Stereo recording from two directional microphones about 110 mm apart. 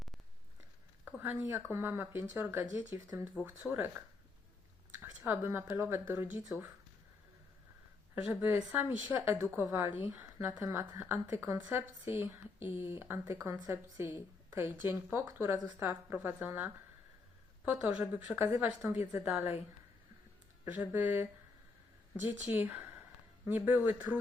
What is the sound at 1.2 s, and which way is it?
A woman's voice, 20° right (ahead or behind).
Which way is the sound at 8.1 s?
15° right (ahead or behind).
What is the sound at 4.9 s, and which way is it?
A woman's voice, 20° right (ahead or behind).